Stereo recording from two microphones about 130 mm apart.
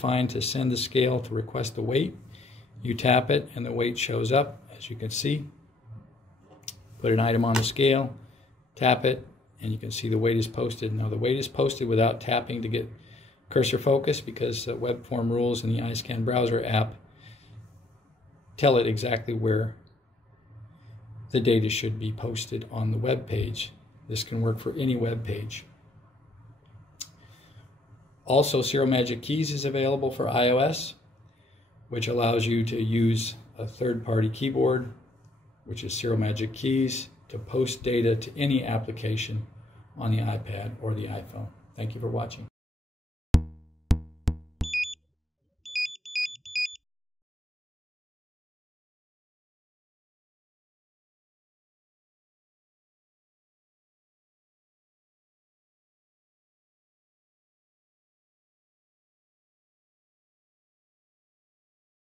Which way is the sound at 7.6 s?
50° left (ahead or behind).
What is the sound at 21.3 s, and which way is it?
Speech, 50° left (ahead or behind).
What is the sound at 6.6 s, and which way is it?
Computer keyboard, 55° left (ahead or behind).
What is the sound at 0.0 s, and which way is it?
Speech, 50° left (ahead or behind).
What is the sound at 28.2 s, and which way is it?
Speech, 55° left (ahead or behind).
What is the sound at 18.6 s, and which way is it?
Speech, 50° left (ahead or behind).